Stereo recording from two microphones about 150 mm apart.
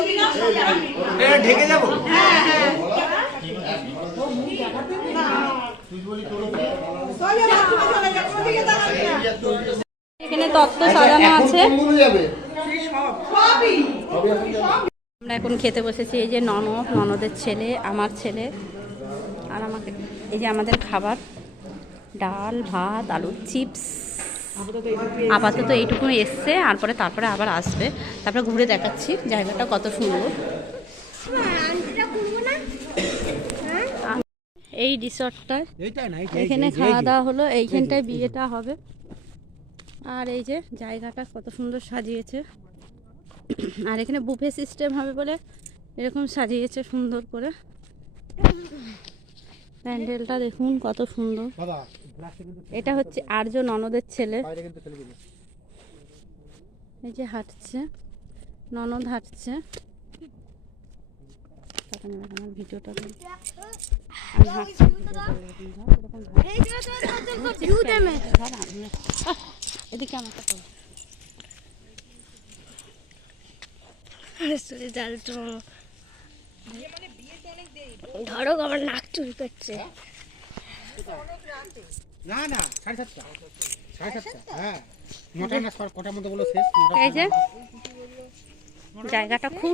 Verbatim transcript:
ঢেকে যাবো। হ্যাঁ হ্যাঁ এখানে তত্ত্ব সাজানো আছে। আমরা এখন খেতে বসেছি। এই যে ননদ, ননদের ছেলে, আমার ছেলে আর আমাকে। এই যে আমাদের খাবার, ডাল, ভাত, আলুর চিপস। আপাতত এইটুকু এসছে, আর পরে তারপরে আবার আসবে। তারপরে ঘুরে দেখাচ্ছি জায়গাটা কত সুন্দর। এই রিসর্টটায় এখানে খাওয়া দাওয়া হলো, এইখানটায় বিয়েটা হবে। আর এই যে জায়গাটা কত সুন্দর সাজিয়েছে। আর এখানে বুফে সিস্টেম হবে বলে এরকম সাজিয়েছে সুন্দর করে। প্যান্ডেলটা দেখুন কত সুন্দর। এটা হচ্ছে আর্য ননদের ছেলে। এই যে হাঁটছে, ননদ হাঁটছে। আমার ভিডিওটা আমি হাঁটছি। এদিকে আমাকে ধরো, আমার নাক চুরি করছে। না না সাড়ে সাতটা সাড়ে সাতটা হ্যাঁ নটা না কটার মধ্যে বলো শেষ। এই যে জায়গাটা খুব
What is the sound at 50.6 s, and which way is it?
Speech, 50° right (ahead or behind).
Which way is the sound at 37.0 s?
30° right (ahead or behind).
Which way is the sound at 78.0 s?
5° right (ahead or behind).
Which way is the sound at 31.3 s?
90° right.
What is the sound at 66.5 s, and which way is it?
Speech, 90° right.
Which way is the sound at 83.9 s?
70° left (ahead or behind).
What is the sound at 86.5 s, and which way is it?
Speech, 60° left (ahead or behind).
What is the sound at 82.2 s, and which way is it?
Speech, 70° left (ahead or behind).